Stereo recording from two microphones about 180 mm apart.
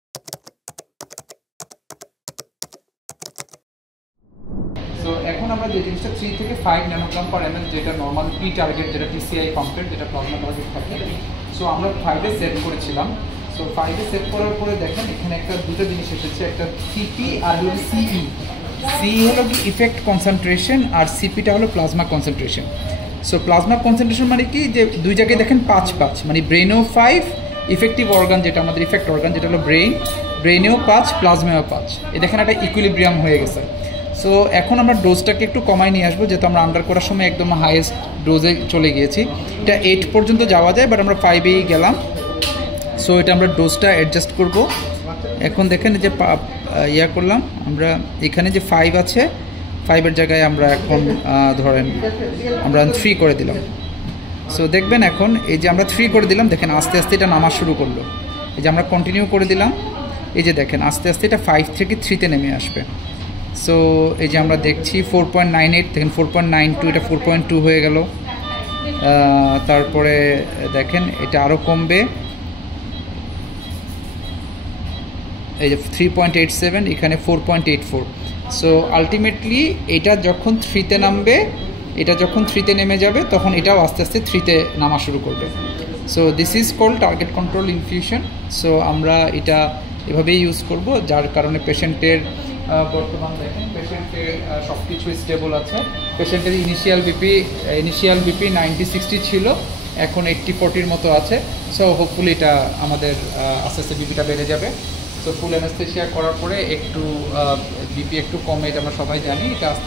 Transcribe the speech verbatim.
So এখন আমরা যে জিনিসটা থ্রি থেকে five nanogram per M L যেটা নর্মাল পি টার্গেট যেটা টিসিআই পাম্পের যেটা প্লাজমা টার্গেট থাকে, সো আমরা ফাইভে সেট করেছিলাম। সো ফাইভে সেট করার পরে দেখেন এখানে একটা দুটো জিনিস এসেছে, একটা সিপি আর হলো সিই। সি হলো কি ইফেক্ট কনসেন্ট্রেশন আর সিপিটা হলো plasma concentration. So plasma concentration মানে কি যে দুই জায়গায় দেখেন পাঁচ পাঁচ, মানে ব্রেনেও ফাইভ, ইফেক্টিভ অর্গান যেটা আমাদের ইফেক্ট অর্গান যেটা হলো ব্রেইন, ব্রেনেও পাঁচ, প্লাজমায়ও পাঁচ। এ দেখেন একটা ইকুইলিব্রিয়াম হয়ে গেছে। সো এখন আমরা ডোজটাকে একটু কমায় নিয়ে আসবো, যেহেতু আমরা আন্ডার করার সময় একদম হাইয়েস্ট ডোজে চলে গিয়েছি। এটা এইট পর্যন্ত যাওয়া যায়, বাট আমরা ফাইভেই গেলাম। সো এটা আমরা ডোজটা অ্যাডজাস্ট করব। এখন দেখেন যে ইয়া করলাম আমরা, এখানে যে ফাইভ আছে, ফাইভের জায়গায় আমরা এখন ধরেন আমরা থ্রি করে দিলাম। সো দেখবেন এখন এই যে আমরা থ্রি করে দিলাম, দেখেন আস্তে আস্তে এটা নামা শুরু করলো। এই যে আমরা কন্টিনিউ করে দিলাম, এই যে দেখেন আস্তে আস্তে এটা ফাইভ থেকে থ্রিতে নেমে আসবে। সো এই যে আমরা দেখছি ফোর পয়েন্ট নাইন এইট, দেখেন ফোর পয়েন্ট নাইন টু, এটা ফোর পয়েন্ট টু হয়ে গেল। তারপরে দেখেন এটা আরও কমবে, এই যে থ্রি পয়েন্ট এইট সেভেন, এখানে four point eight four. So ultimately এটা যখন থ্রিতে নামবে, এটা যখন থ্রিতে নেমে যাবে তখন এটাও আস্তে আস্তে থ্রিতে নামা শুরু করবে। So this is called target control infusion. So আমরা এটা এভাবেই ইউজ করব, যার কারণে পেশেন্টের বর্তমান দেখেন পেশেন্টের সব কিছু স্টেবল আছে। পেশেন্টের initial BP initial BP ninety sixty ছিল, এখন এইট্টি ফোরটির মতো আছে। সো হোপফুলি এটা আমাদের আস্তে আস্তে বিপিটা বেড়ে যাবে। সো ফুল অ্যানেস্থেসিয়া করার পরে একটু বিপি একটু কমে, এটা আমরা সবাই জানি। এটা আস্তে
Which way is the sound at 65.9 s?
65° left (ahead or behind).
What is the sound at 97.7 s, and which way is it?
Speech, 35° right (ahead or behind).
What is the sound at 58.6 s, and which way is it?
Speech, 70° left (ahead or behind).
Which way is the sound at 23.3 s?
65° left (ahead or behind).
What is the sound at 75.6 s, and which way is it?
Speech, 60° left (ahead or behind).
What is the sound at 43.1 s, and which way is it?
A woman's voice, 75° left (ahead or behind).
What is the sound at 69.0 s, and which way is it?
Speech, 55° left (ahead or behind).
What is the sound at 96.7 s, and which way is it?
Speech, 65° right (ahead or behind).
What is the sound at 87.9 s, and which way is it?
Speech, 65° left (ahead or behind).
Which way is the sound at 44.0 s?
70° left (ahead or behind).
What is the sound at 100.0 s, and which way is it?
Speech, 60° right (ahead or behind).